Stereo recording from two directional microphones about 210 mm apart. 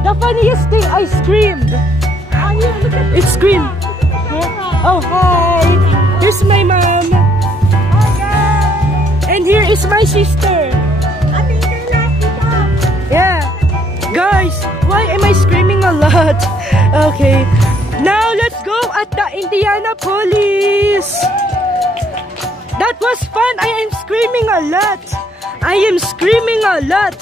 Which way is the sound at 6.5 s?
30° right (ahead or behind).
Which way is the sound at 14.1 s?
5° right (ahead or behind).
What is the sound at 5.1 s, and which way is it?
Music, 10° left (ahead or behind).